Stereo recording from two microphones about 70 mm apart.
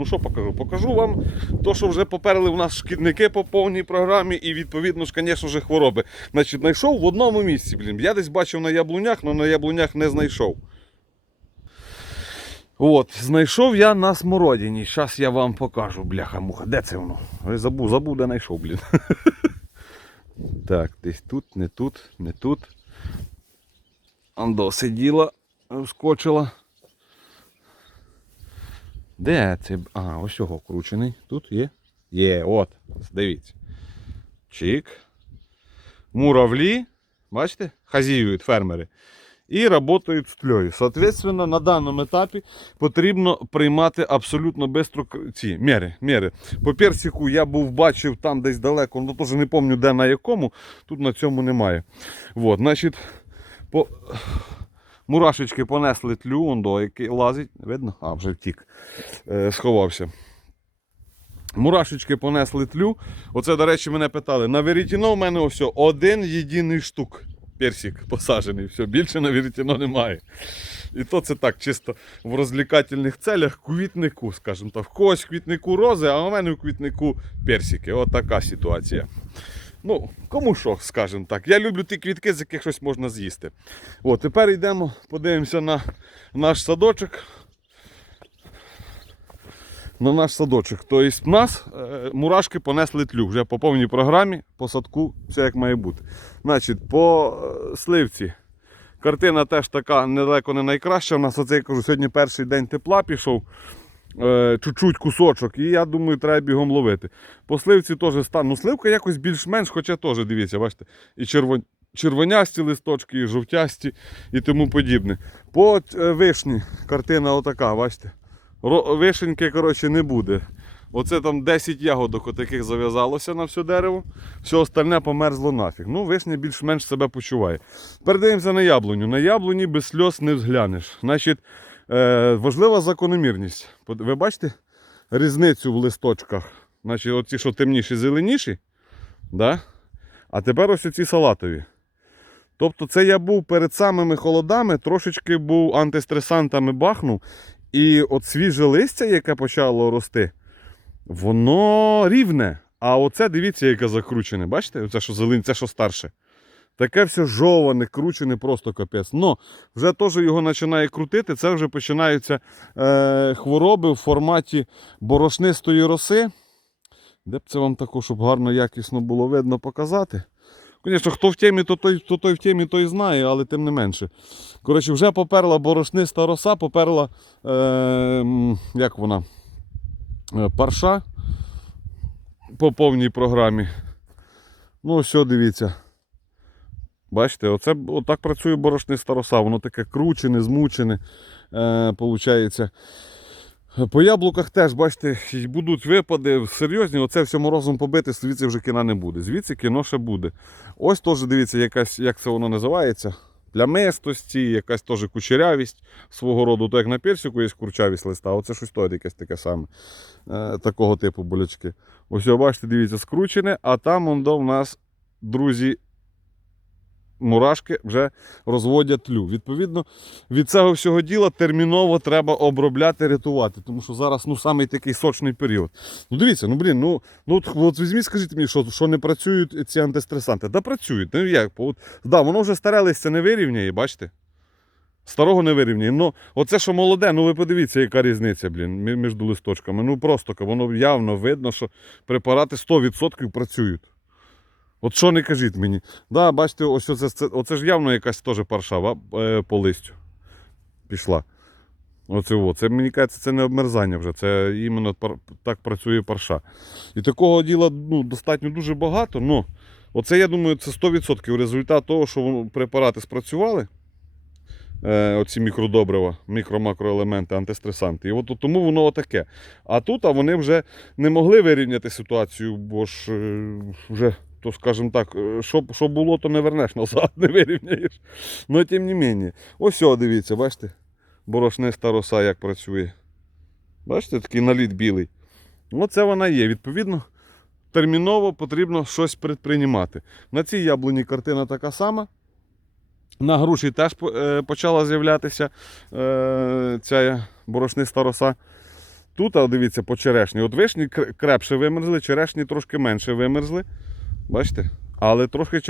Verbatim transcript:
Ну що покажу? Покажу вам то, що вже поперли у нас шкідники по повній програмі і відповідно ж, звісно ж, хвороби. Значить, знайшов в одному місці, блін. Я десь бачив на яблунях, але на яблунях не знайшов. От, знайшов я на смородині. Зараз я вам покажу, бляха-муха. Де це воно? Я забув, забув, де знайшов, блін. Так, десь тут, не тут, не тут. Андо сиділа, вскочила. Де це? Ага, ось його вкручений. Тут є? Є, от, дивіться. Чик. Муравлі, бачите, хазіюють фермери. І працюють з тлею. Соответственно, на даному етапі потрібно приймати абсолютно швидко ці міри. міри. По персику я був бачив там десь далеко, ну теж не пам'ятаю де на якому, тут на цьому немає. От, значить, по... мурашечки понесли тлю, он до який лазить, видно? А, вже втік, е, сховався. Мурашечки понесли тлю. Оце, до речі, мене питали, на веретено в мене ось один єдиний штук. Персик посаджений, все, більше на веретено немає. І то це так, чисто в розвлекательних целях квітнику, скажімо так. В когось в квітнику рози, а у мене в квітнику персики. От така ситуація. Ну, кому що, скажімо так. Я люблю ті квітки, з яких щось можна з'їсти. От, тепер йдемо, подивимося на наш садочок. На наш садочок. Тобто в нас е, мурашки понесли тлю. Вже по повній програмі, по садку, все як має бути. Значить, по е, сливці картина теж така недалеко не найкраща. У нас, оце я кажу, сьогодні перший день тепла пішов. Е, чуть-чуть кусочок. І я думаю, треба бігом ловити. По сливці теж стан. Ну, сливка якось більш-менш, хоча теж, дивіться, бачите, і червон... червонясті листочки, і жовтясті, і тому подібне. По е, вишні картина отака, бачите. Вишеньки, коротше, не буде. Оце там десять ягодок таких зав'язалося на все дерево. Все остальне померзло нафіг. Ну, вишня більш-менш себе почуває. Передаємося на яблуню. На яблуні без сльоз не взглянеш. Значить, е, важлива закономірність. Ви бачите різницю в листочках? Значить, оці, що темніші, зеленіші. Да? А тепер ось оці салатові. Тобто це я був перед самими холодами, трошечки був антистресантами бахнув. І от свіже листя, яке почало рости, воно рівне. А оце, дивіться, яке закручене. Бачите? Оце, що зелень, це, що старше. Таке все жоване, кручене, просто капець. Но вже теж його починає крутити, це вже починаються е, хвороби в форматі борошнистої роси. Де б це вам також, щоб гарно, якісно було видно, показати? Звісно, хто в темі, то той, то той в темі, той знає, але тим не менше. Коротше, вже поперла борошниста роса, поперла, е, як вона, парша по повній програмі. Ну, все, дивіться. Бачите, оце, отак працює борошниста роса, воно таке кручене, змучене, е, получається. По яблуках теж, бачите, будуть випади серйозні, оце все морозом побити, звідси вже кіна не буде. Звідси кіно ще буде. Ось теж, дивіться, якась, як це воно називається, плямистості, якась теж кучерявість свого роду. То як на персику є курчавість листа, оце щось то якесь таке саме, е, такого типу болячки. Ось, бачите, дивіться, скручене, а там он до в нас, друзі, мурашки вже розводять тлю. Відповідно, від цього всього діла терміново треба обробляти, рятувати, тому що зараз, ну, самий такий сочний період. Ну, дивіться, ну, блін, ну, ну от візьміть, скажіть мені, що, що не працюють ці антистресанти. Да, працюють, ну, як, от, да, воно вже старе листя не вирівняє, бачите? Старого не вирівняє. Ну, оце, що молоде, ну, ви подивіться, яка різниця, блін, між листочками. Ну, просто, воно явно видно, що препарати сто відсотків працюють. От що не кажіть мені. Да, бачите, ось оце, це, оце ж явно якась теж парша е, по листю пішла. Оце, о. Це, мені кажеться, це не обмерзання вже, це іменно пар, так працює парша. І такого діла, ну, достатньо дуже багато, але оце, я думаю, це сто відсотків результат того, що препарати спрацювали, е, оці мікродобрива, мікро-макроелементи, антистресанти. І от тому воно отаке. А тут а вони вже не могли вирівняти ситуацію, бо ж е, вже... То, скажімо так, що, що було, то не вернеш назад, не вирівняєш. Ну, тим не менше. Ось, о, дивіться, бачите? Борошниста роса як працює. Бачите, такий наліт білий. Оце вона є. Відповідно, терміново потрібно щось предприймати. На цій яблуні картина така сама. На груші теж почала з'являтися е, ця борошниста роса. Тут, а, дивіться, по черешні. От вишні крепше вимерзли, черешні трошки менше вимерзли. Бачите? Але трошки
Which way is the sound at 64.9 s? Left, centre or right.
Centre.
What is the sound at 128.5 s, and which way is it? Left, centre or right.
Speech, centre.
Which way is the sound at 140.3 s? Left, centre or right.
Left.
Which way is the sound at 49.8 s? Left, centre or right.
Left.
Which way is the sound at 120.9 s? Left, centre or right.
Centre.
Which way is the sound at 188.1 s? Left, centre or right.
Left.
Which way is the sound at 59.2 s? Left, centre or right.
Left.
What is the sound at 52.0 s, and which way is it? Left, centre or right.
A man's voice, centre.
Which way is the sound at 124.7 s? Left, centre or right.
Centre.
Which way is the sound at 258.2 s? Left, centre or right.
Left.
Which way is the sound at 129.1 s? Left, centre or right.
Left.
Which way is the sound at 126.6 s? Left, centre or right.
Centre.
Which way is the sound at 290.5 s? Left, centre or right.
Left.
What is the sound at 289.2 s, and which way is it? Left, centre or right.
Speech, centre.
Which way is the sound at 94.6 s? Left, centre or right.
Left.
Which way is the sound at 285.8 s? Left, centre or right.
Left.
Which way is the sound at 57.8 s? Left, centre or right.
Left.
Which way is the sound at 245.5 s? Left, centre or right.
Left.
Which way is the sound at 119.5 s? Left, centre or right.
Left.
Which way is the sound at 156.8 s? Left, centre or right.
Left.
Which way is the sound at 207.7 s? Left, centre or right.
Left.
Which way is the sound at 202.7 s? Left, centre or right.
Left.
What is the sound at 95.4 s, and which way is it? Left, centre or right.
Speech, left.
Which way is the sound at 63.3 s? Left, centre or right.
Centre.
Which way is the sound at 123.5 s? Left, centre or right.
Centre.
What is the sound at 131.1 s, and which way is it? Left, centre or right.
Speech, left.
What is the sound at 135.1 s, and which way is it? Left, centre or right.
Speech, left.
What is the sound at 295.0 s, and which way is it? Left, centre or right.
Speech, left.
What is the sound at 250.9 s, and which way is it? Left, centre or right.
Speech, left.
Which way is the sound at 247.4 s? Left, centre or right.
Left.